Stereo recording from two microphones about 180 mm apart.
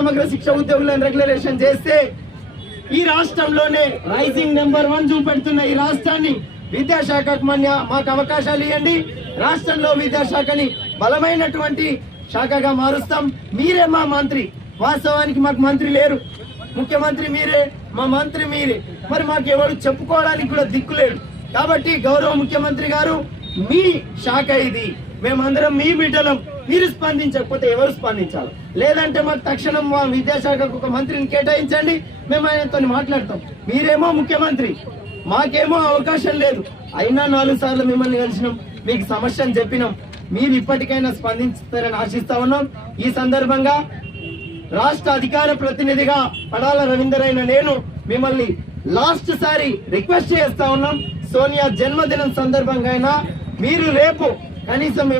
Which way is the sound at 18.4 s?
20° left (ahead or behind).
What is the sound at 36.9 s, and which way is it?
A man's voice, 25° left (ahead or behind).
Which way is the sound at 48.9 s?
20° left (ahead or behind).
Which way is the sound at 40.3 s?
20° left (ahead or behind).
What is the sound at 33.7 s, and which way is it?
A man's voice, 20° left (ahead or behind).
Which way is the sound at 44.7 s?
20° left (ahead or behind).